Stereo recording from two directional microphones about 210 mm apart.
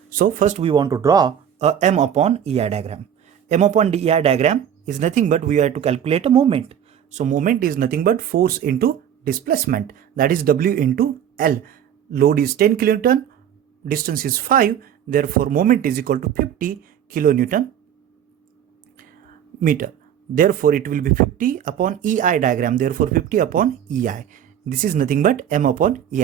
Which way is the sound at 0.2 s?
35° right (ahead or behind).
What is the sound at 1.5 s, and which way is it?
Speech, 30° right (ahead or behind).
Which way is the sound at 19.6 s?
40° right (ahead or behind).